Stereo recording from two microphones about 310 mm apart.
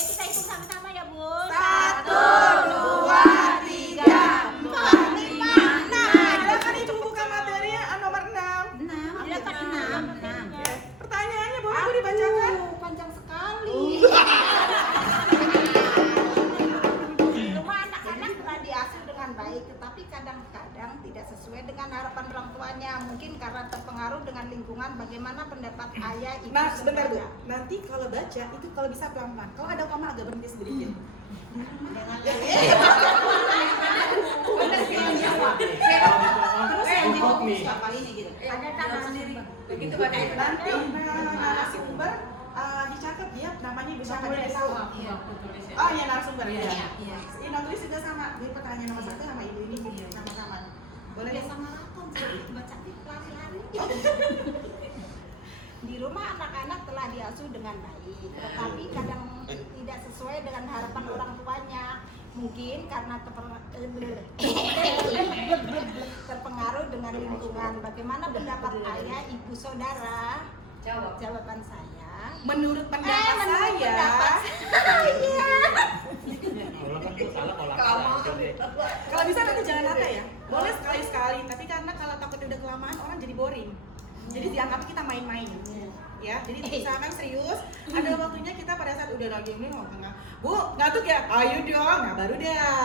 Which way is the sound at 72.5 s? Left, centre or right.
Right.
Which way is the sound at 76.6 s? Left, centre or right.
Right.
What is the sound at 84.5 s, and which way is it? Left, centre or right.
A woman's voice, right.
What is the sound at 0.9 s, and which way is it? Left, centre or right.
Choir, centre.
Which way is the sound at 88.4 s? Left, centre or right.
Right.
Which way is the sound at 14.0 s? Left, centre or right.
Right.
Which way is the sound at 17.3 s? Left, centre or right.
Centre.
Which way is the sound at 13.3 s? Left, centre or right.
Centre.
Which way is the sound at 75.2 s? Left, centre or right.
Centre.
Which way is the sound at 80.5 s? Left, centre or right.
Right.